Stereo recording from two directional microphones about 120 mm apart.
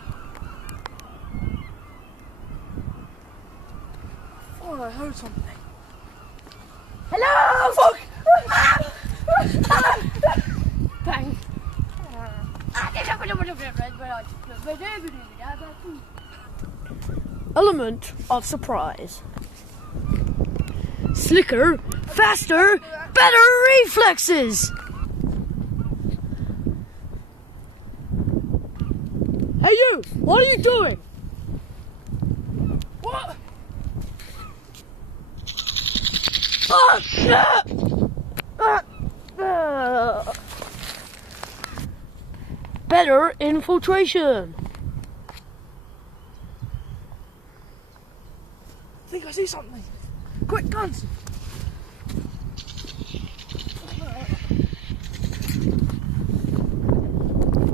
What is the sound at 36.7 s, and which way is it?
Speech, 50° left (ahead or behind).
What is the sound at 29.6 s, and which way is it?
Speech, 25° left (ahead or behind).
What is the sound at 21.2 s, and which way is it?
Speech, 15° left (ahead or behind).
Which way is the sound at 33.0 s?
Centre (ahead or behind).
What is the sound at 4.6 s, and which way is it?
Speech, 5° left (ahead or behind).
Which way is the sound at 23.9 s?
35° left (ahead or behind).